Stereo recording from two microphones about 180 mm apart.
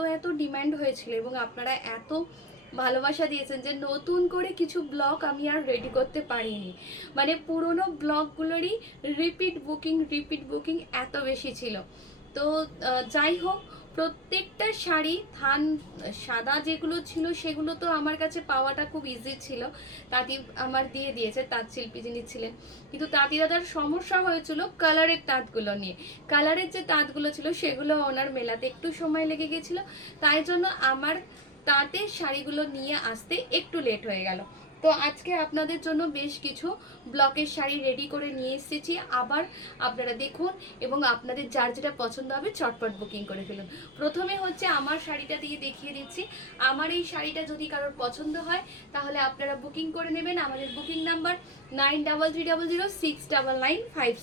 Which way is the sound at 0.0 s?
20° left (ahead or behind).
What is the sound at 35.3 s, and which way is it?
A woman's voice, 15° left (ahead or behind).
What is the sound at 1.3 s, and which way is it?
A woman's voice, 15° left (ahead or behind).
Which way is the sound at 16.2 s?
15° left (ahead or behind).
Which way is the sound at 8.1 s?
15° left (ahead or behind).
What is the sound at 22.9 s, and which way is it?
A woman's voice, 15° left (ahead or behind).